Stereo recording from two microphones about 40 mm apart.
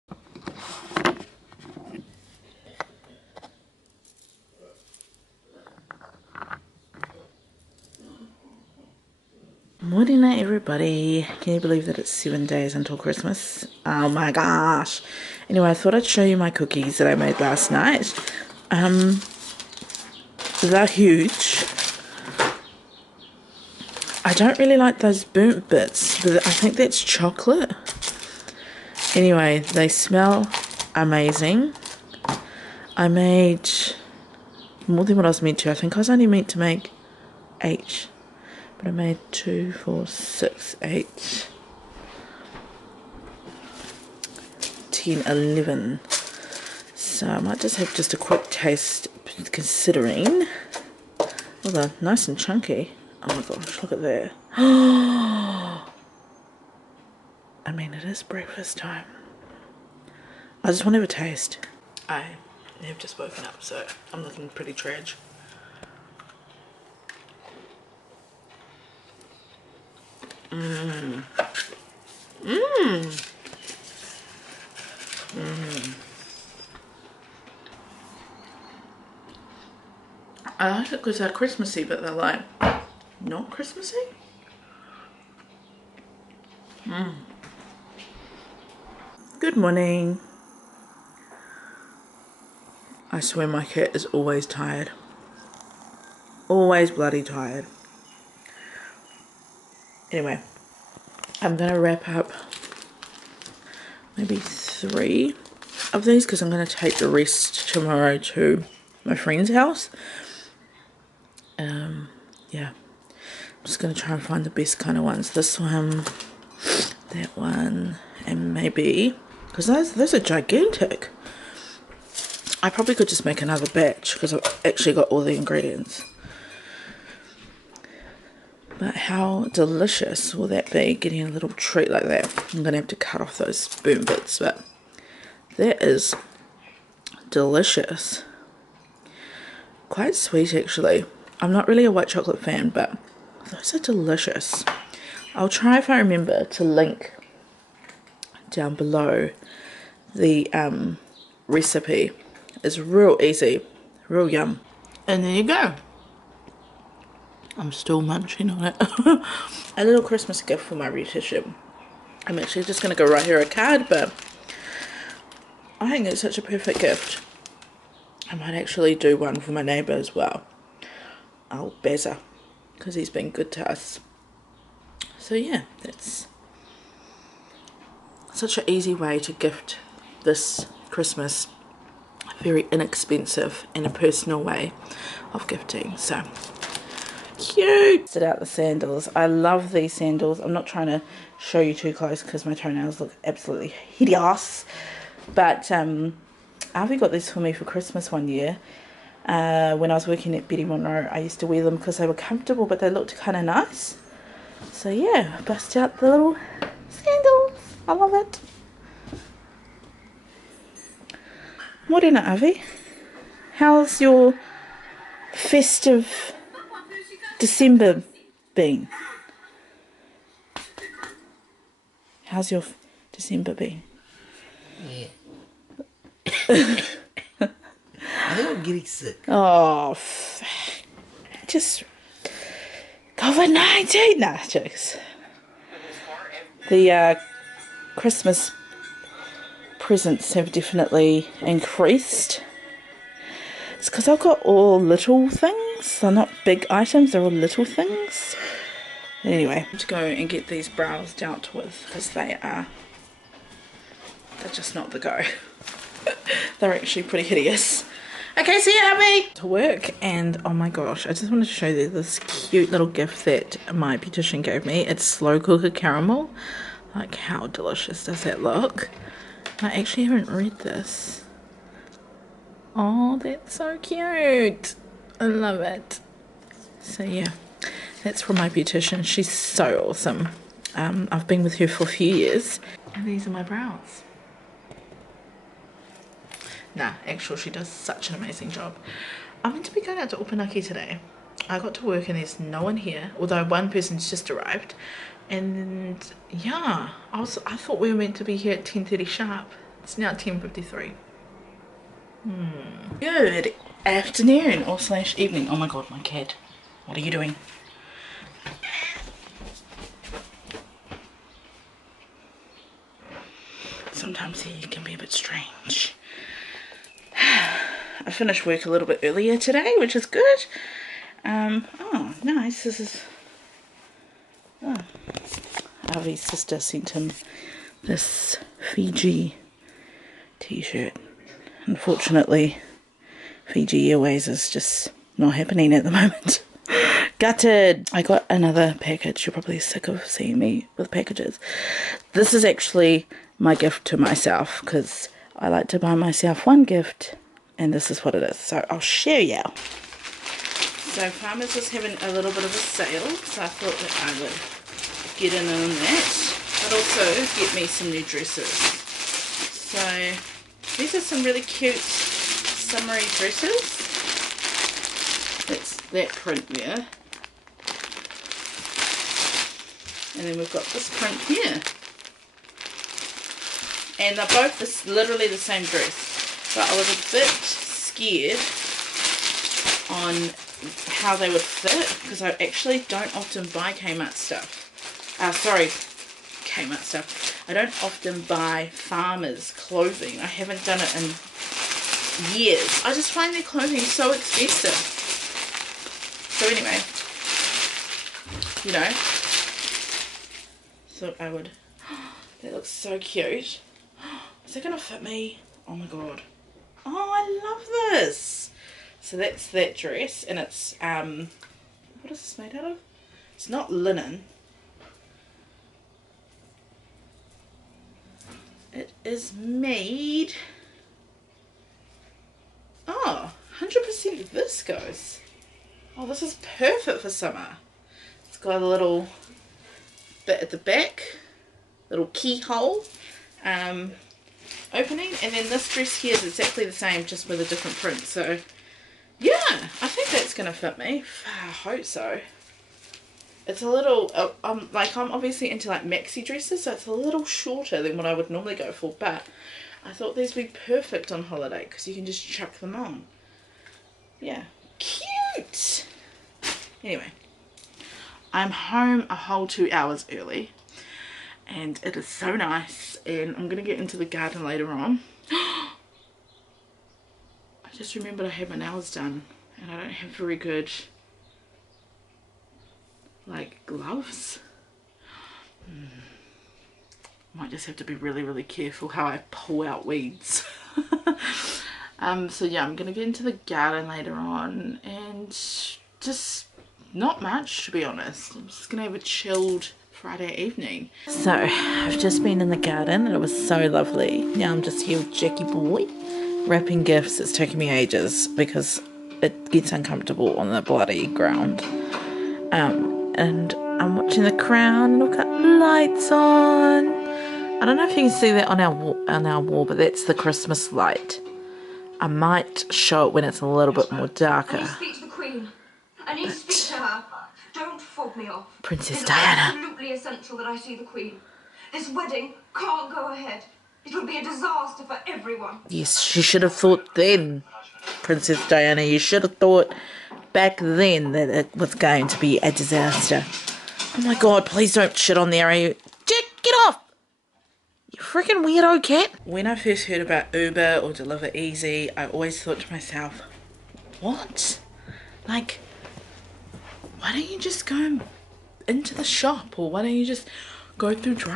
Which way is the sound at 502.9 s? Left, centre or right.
Right.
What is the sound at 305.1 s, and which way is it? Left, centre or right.
Speech, centre.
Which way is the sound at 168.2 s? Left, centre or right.
Centre.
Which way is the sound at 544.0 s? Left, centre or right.
Centre.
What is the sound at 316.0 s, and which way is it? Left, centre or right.
Wheeze, centre.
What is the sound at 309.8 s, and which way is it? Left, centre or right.
Train, centre.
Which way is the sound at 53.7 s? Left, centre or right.
Centre.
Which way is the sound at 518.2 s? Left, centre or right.
Centre.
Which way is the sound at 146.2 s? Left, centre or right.
Centre.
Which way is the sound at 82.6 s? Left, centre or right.
Centre.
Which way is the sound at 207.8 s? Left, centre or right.
Centre.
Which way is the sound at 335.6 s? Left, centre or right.
Centre.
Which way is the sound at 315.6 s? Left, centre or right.
Left.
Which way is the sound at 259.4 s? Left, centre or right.
Centre.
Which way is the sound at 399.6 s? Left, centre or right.
Centre.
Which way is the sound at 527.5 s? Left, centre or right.
Centre.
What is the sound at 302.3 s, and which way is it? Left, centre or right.
Speech, centre.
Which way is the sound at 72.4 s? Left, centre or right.
Centre.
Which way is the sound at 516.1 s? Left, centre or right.
Centre.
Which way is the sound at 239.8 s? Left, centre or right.
Centre.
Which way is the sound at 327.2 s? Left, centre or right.
Right.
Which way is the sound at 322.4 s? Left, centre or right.
Centre.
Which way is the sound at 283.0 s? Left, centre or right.
Centre.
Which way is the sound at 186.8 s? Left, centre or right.
Centre.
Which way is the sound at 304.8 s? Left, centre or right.
Right.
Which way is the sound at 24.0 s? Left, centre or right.
Centre.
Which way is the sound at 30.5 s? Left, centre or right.
Centre.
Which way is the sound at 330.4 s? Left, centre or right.
Right.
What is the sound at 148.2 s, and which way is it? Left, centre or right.
Speech, centre.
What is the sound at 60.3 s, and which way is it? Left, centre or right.
Speech, centre.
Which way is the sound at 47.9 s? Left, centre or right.
Centre.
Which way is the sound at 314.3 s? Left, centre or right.
Centre.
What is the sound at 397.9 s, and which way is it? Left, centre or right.
Crumpling, right.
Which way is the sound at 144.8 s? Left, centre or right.
Centre.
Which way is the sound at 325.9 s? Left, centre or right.
Centre.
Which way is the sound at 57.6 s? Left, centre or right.
Centre.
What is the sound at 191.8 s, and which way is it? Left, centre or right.
Speech, centre.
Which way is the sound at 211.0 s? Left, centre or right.
Centre.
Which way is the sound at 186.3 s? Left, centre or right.
Centre.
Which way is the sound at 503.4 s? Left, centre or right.
Centre.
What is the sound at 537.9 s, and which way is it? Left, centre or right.
Speech, centre.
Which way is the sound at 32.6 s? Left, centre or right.
Centre.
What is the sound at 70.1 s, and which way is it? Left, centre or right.
Speech, centre.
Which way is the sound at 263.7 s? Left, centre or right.
Centre.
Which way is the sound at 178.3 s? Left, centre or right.
Centre.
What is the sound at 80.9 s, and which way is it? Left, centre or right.
Speech, centre.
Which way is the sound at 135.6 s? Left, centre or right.
Centre.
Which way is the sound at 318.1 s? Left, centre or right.
Centre.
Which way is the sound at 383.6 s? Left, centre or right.
Centre.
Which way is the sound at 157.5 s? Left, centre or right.
Centre.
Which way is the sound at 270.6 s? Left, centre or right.
Centre.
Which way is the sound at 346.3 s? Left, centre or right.
Right.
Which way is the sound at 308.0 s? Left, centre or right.
Centre.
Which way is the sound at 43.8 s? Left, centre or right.
Centre.